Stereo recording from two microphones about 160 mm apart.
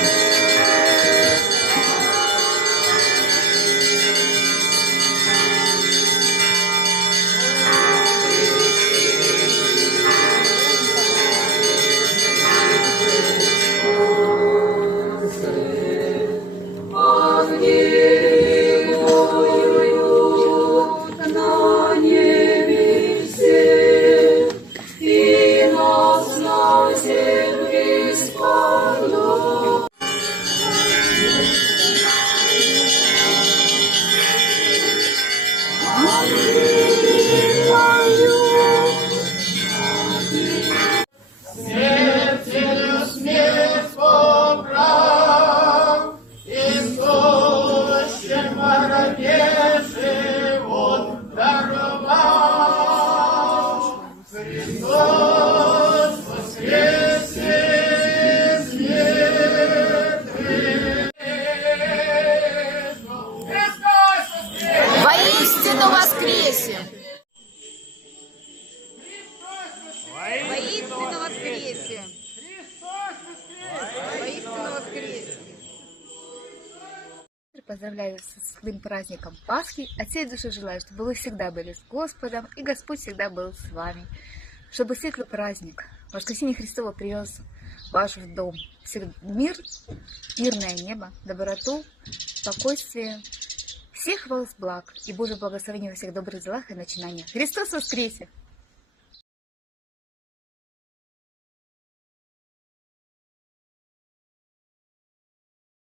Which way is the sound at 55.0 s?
55° left (ahead or behind).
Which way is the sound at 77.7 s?
10° left (ahead or behind).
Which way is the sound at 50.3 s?
50° left (ahead or behind).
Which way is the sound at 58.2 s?
55° left (ahead or behind).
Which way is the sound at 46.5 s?
55° left (ahead or behind).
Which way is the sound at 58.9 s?
55° left (ahead or behind).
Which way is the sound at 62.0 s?
55° left (ahead or behind).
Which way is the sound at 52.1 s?
55° left (ahead or behind).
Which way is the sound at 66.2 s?
20° right (ahead or behind).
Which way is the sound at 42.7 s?
50° left (ahead or behind).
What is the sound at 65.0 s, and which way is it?
Chatter, 20° right (ahead or behind).